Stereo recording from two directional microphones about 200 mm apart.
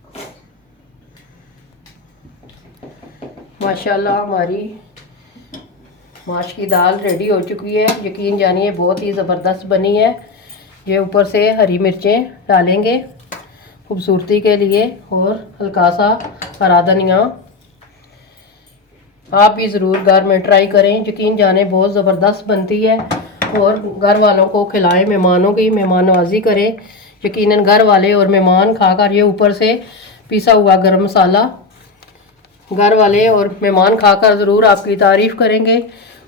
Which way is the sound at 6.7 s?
55° left (ahead or behind).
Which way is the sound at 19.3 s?
50° left (ahead or behind).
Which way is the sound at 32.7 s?
35° left (ahead or behind).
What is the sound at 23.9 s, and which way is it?
A woman's voice, 50° left (ahead or behind).